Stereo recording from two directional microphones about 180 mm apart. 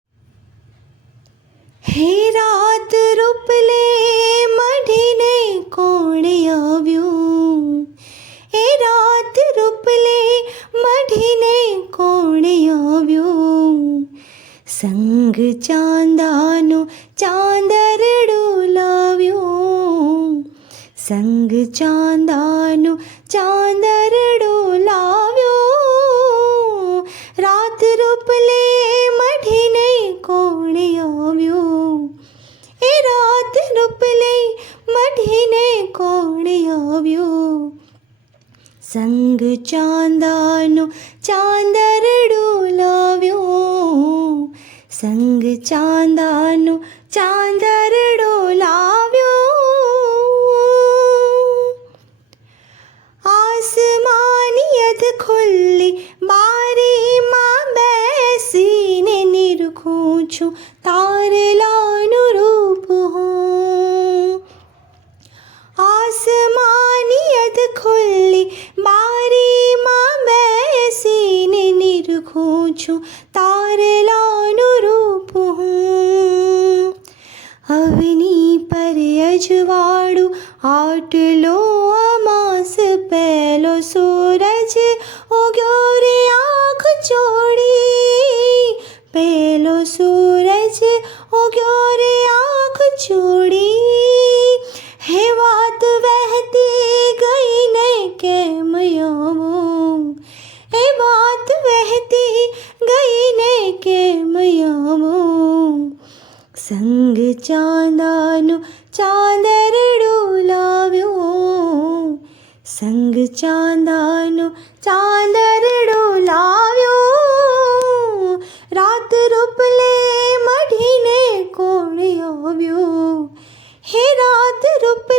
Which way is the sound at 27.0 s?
45° right (ahead or behind).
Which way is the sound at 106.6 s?
35° right (ahead or behind).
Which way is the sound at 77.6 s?
45° right (ahead or behind).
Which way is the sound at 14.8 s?
45° right (ahead or behind).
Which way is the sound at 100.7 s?
30° right (ahead or behind).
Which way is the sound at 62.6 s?
30° right (ahead or behind).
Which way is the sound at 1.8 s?
45° right (ahead or behind).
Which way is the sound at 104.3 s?
35° right (ahead or behind).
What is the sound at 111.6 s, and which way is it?
Humming, 15° right (ahead or behind).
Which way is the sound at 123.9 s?
30° right (ahead or behind).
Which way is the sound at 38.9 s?
45° right (ahead or behind).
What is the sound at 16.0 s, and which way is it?
Female singing, 35° right (ahead or behind).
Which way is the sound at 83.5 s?
35° right (ahead or behind).